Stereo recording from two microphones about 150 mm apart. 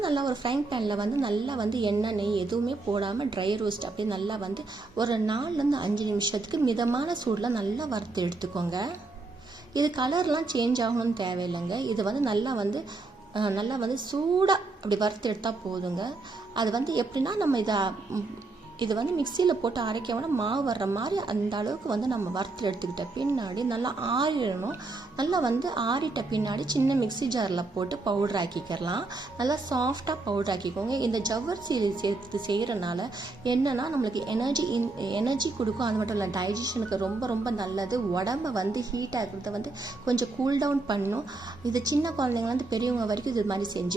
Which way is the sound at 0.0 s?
30° right (ahead or behind).